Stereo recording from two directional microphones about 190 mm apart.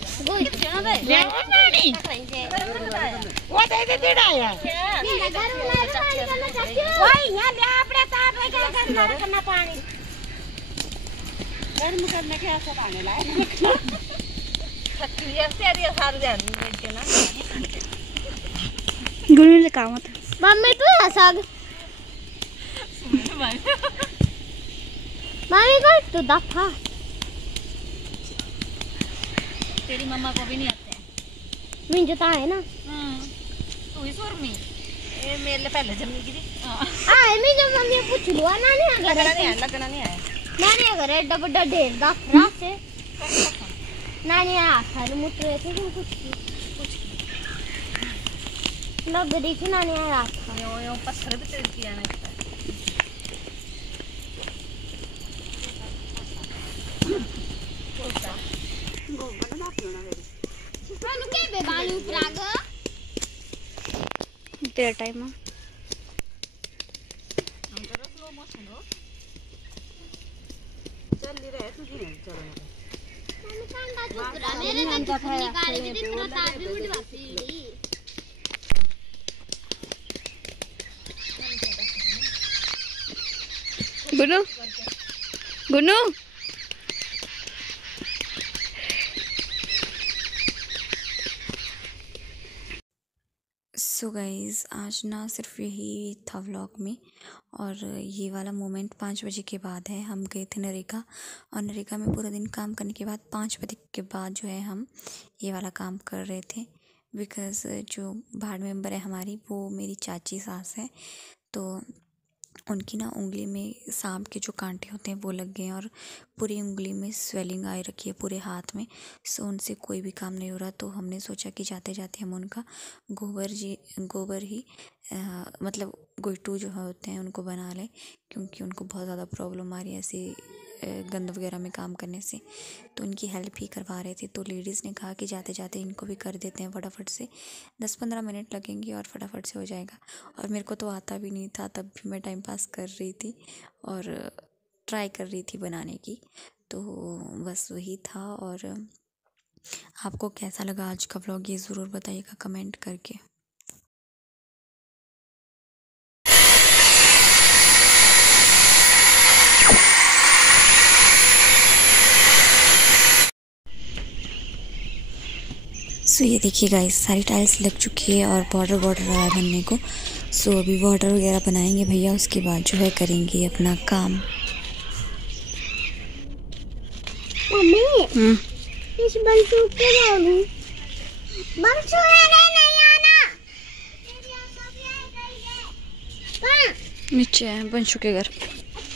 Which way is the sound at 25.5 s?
15° right (ahead or behind).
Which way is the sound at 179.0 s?
30° right (ahead or behind).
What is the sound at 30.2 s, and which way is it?
Speech, 5° left (ahead or behind).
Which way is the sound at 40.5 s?
15° right (ahead or behind).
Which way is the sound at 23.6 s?
Centre (ahead or behind).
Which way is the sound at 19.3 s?
15° right (ahead or behind).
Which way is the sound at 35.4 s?
5° left (ahead or behind).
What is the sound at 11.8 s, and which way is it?
Speech, 40° right (ahead or behind).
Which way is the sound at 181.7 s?
35° left (ahead or behind).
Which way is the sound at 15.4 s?
5° right (ahead or behind).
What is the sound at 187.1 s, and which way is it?
Speech, 5° left (ahead or behind).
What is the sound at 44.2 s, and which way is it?
Speech, 20° right (ahead or behind).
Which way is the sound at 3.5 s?
20° left (ahead or behind).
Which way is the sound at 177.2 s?
10° right (ahead or behind).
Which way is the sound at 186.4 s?
40° left (ahead or behind).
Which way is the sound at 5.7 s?
15° right (ahead or behind).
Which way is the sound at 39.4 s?
10° left (ahead or behind).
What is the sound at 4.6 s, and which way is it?
Speech, centre (ahead or behind).